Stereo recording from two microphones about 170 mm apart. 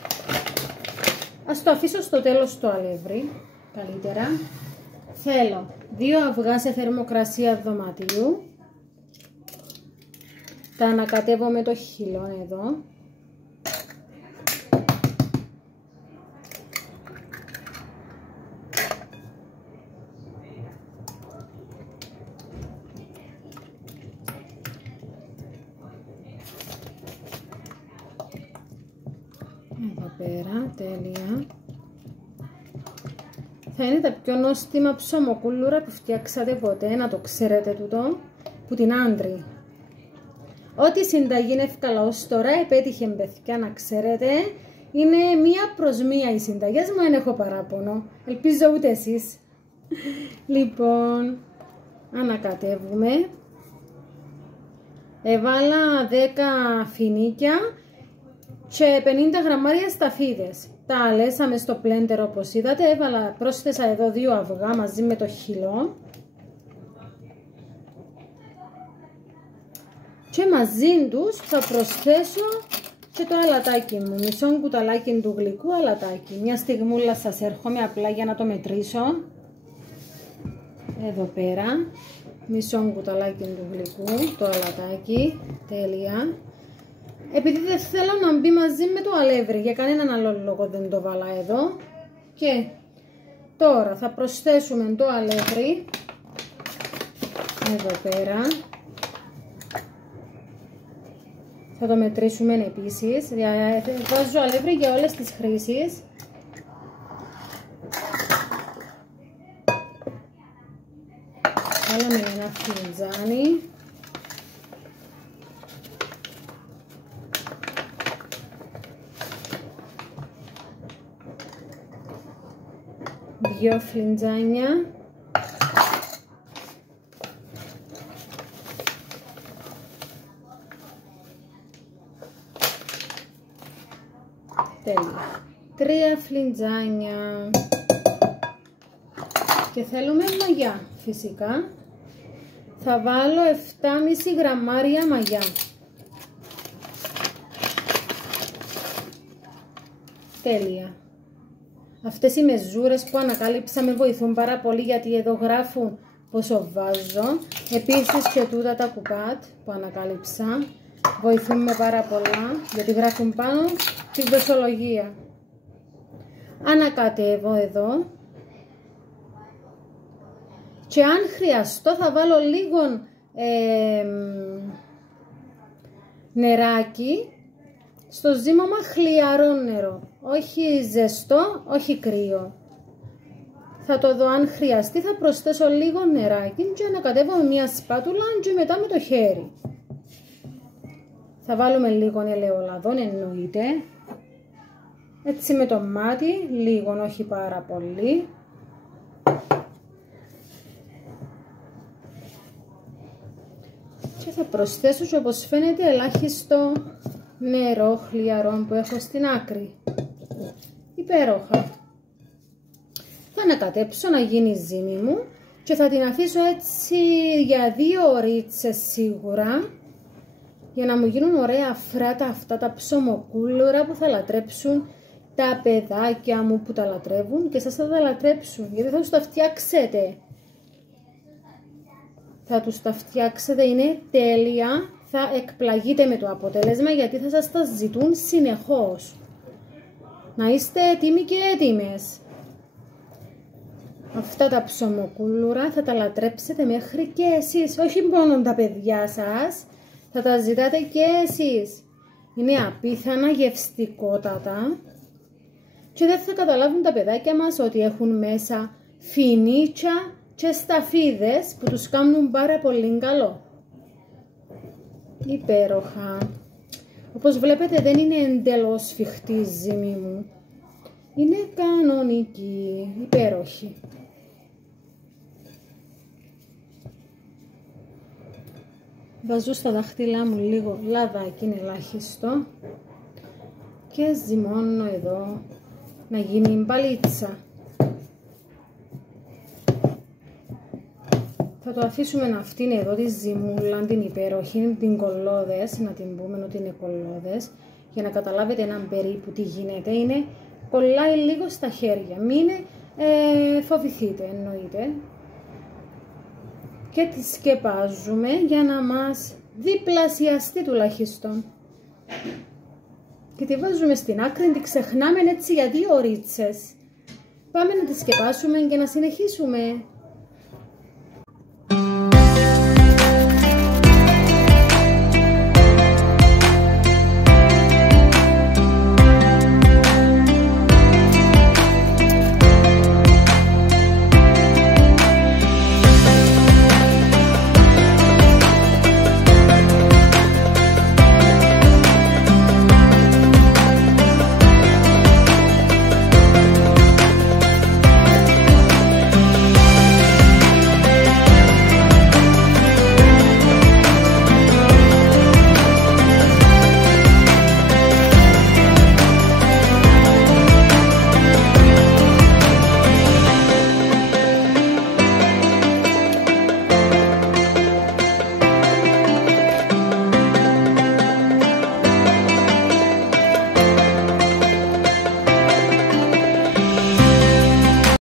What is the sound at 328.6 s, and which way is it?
Music, 20° left (ahead or behind).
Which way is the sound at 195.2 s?
15° right (ahead or behind).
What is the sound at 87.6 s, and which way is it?
A woman's voice, 20° right (ahead or behind).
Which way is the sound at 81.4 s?
15° right (ahead or behind).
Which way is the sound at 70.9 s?
20° right (ahead or behind).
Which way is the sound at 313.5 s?
15° right (ahead or behind).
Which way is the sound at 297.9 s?
20° right (ahead or behind).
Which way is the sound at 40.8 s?
20° right (ahead or behind).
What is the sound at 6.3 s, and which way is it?
Speech, 20° right (ahead or behind).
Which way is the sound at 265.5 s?
20° right (ahead or behind).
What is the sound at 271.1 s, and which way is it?
Child singing, 20° right (ahead or behind).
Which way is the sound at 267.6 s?
20° right (ahead or behind).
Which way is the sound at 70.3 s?
20° right (ahead or behind).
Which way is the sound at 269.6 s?
20° right (ahead or behind).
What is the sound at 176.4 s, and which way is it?
A woman's voice, 20° right (ahead or behind).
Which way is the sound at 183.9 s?
20° right (ahead or behind).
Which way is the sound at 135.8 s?
20° right (ahead or behind).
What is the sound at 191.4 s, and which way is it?
A woman's voice, 20° right (ahead or behind).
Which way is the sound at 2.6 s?
15° right (ahead or behind).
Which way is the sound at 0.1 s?
5° right (ahead or behind).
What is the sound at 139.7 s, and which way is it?
A woman's voice, 20° right (ahead or behind).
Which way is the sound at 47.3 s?
20° right (ahead or behind).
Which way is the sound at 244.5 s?
20° right (ahead or behind).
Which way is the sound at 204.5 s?
20° right (ahead or behind).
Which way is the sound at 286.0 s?
20° right (ahead or behind).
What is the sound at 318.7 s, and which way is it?
A woman's voice, 20° right (ahead or behind).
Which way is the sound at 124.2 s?
20° right (ahead or behind).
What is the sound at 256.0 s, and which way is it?
A woman's voice, 20° right (ahead or behind).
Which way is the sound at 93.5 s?
20° right (ahead or behind).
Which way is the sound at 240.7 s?
20° right (ahead or behind).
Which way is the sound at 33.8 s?
20° right (ahead or behind).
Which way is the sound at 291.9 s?
20° right (ahead or behind).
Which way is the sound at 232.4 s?
20° right (ahead or behind).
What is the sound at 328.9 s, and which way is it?
Music, centre (ahead or behind).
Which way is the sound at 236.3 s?
20° right (ahead or behind).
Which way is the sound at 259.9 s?
20° right (ahead or behind).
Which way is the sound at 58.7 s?
20° right (ahead or behind).